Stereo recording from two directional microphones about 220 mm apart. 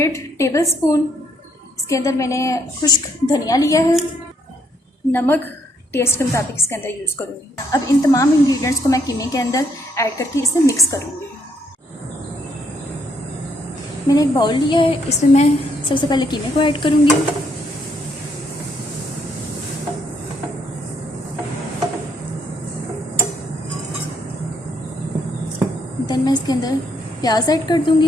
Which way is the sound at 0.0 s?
15° left (ahead or behind).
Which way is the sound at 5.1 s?
10° left (ahead or behind).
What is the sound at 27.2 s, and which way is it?
A woman's voice, 15° left (ahead or behind).